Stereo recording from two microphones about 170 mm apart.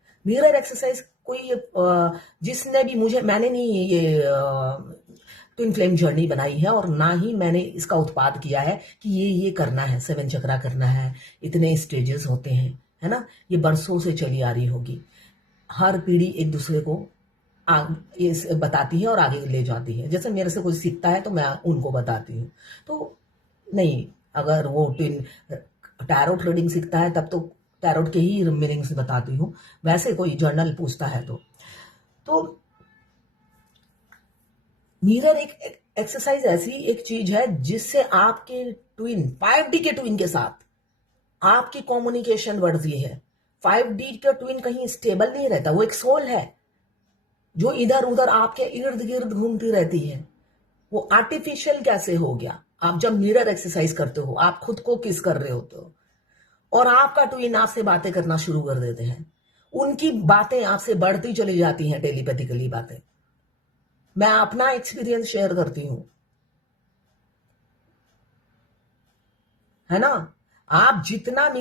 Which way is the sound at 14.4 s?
30° right (ahead or behind).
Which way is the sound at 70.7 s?
30° right (ahead or behind).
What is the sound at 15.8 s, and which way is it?
Speech, 30° right (ahead or behind).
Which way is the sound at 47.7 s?
30° right (ahead or behind).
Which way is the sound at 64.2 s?
35° right (ahead or behind).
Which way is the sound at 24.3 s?
35° right (ahead or behind).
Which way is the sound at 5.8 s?
30° right (ahead or behind).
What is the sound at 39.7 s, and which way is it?
Speech, 30° right (ahead or behind).